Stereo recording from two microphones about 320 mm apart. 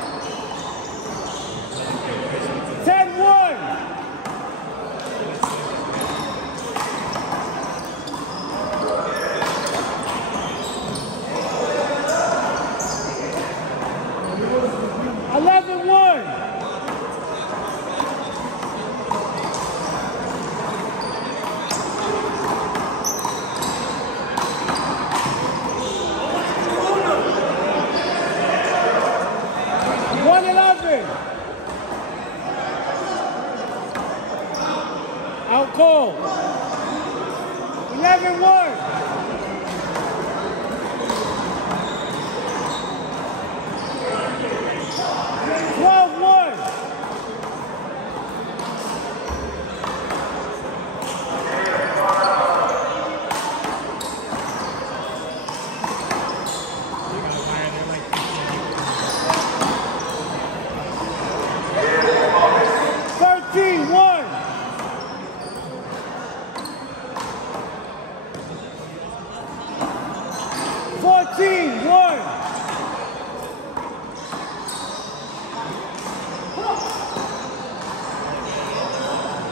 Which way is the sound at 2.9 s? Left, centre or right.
Left.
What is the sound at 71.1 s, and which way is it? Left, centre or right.
Basketball bounce, left.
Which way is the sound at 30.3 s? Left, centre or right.
Left.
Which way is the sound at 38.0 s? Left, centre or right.
Left.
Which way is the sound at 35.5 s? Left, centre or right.
Left.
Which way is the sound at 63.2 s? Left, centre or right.
Left.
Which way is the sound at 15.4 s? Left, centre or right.
Left.